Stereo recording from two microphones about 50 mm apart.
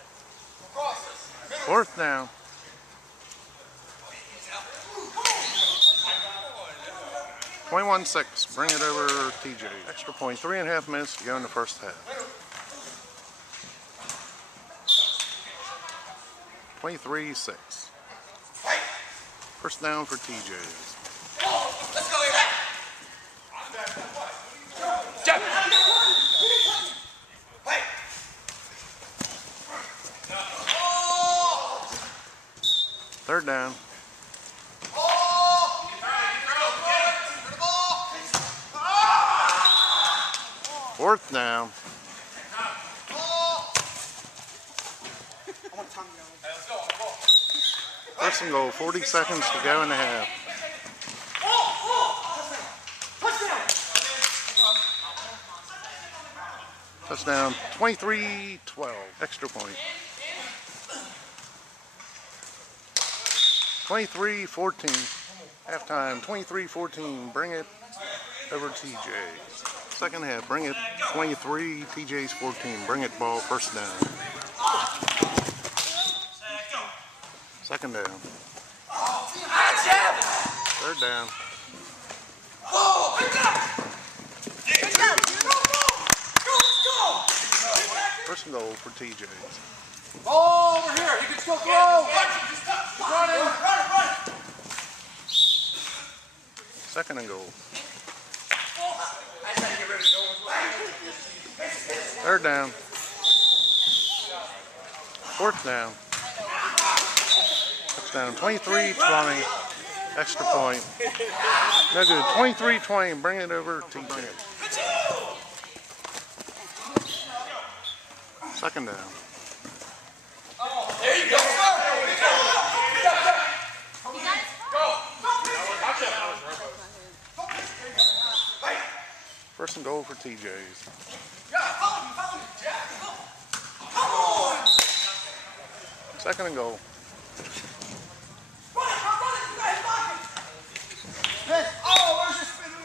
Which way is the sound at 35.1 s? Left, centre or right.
Left.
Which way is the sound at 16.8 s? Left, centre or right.
Centre.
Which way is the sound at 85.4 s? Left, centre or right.
Centre.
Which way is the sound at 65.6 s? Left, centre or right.
Left.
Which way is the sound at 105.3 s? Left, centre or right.
Centre.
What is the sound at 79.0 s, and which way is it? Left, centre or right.
Battle cry, centre.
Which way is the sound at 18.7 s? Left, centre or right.
Centre.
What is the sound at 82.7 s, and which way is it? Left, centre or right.
Slam, left.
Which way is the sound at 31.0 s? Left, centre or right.
Centre.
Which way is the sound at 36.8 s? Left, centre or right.
Left.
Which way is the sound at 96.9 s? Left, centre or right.
Centre.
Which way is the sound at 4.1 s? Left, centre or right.
Centre.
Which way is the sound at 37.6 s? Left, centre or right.
Centre.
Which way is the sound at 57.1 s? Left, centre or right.
Centre.